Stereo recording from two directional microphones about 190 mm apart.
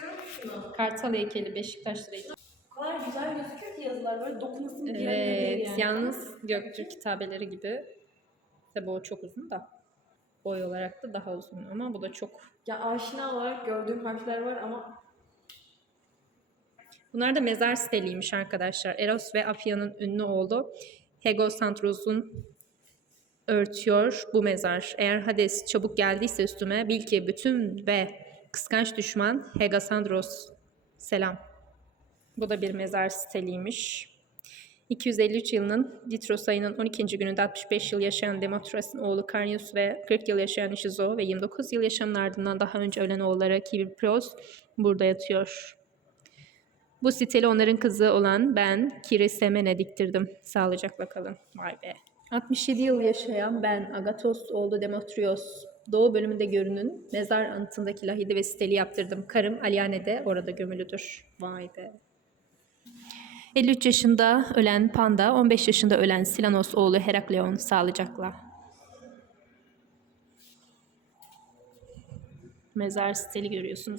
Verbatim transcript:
Kartal heykeli, Beşiktaşlı heykeli. O kadar güzel gözüküyor ki yazılar, böyle dokunmasını bir yerine değil yani. Yalnız Göktürk kitabeleri gibi. Tabi o çok uzun da. Boy olarak da daha uzun ama bu da çok... Ya aşina olarak gördüğüm harfler var ama... Bunlar da mezar siteliymiş arkadaşlar. Eros ve Afya'nın ünlü oğlu Hegosandros'un örtüyor bu mezar. Eğer Hades çabuk geldiyse üstüme, bil ki bütün ve kıskanç düşman Hegosandros selam. Bu da bir mezar siteliymiş. iki yüz elli üç yılının Ditros ayının on ikinci gününde altmış beş yıl yaşayan Demotras'ın oğlu Karnius ve kırk yıl yaşayan Işizo ve yirmi dokuz yıl yaşamın ardından daha önce ölen oğulları Kiprios burada yatıyor. Bu siteli onların kızı olan ben Kirisemen'e diktirdim. Sağlıcakla kalın. Vay be. altmış yedi yıl yaşayan ben Agathos oğlu Demotrios. Doğu bölümünde görünün mezar anıtındaki lahidi ve siteli yaptırdım. Karım Aliane de orada gömülüdür. Vay be. elli üç yaşında ölen Panda, on beş yaşında ölen Silanos oğlu Herakleon sağlıcakla. Mezar siteli görüyorsunuz.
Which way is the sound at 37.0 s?
80° right.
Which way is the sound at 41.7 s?
50° right (ahead or behind).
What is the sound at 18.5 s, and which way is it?
A woman's voice, 55° right (ahead or behind).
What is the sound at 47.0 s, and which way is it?
Speech, 55° right (ahead or behind).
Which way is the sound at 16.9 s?
40° right (ahead or behind).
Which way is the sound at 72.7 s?
35° right (ahead or behind).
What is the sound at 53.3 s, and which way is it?
Speech, 45° right (ahead or behind).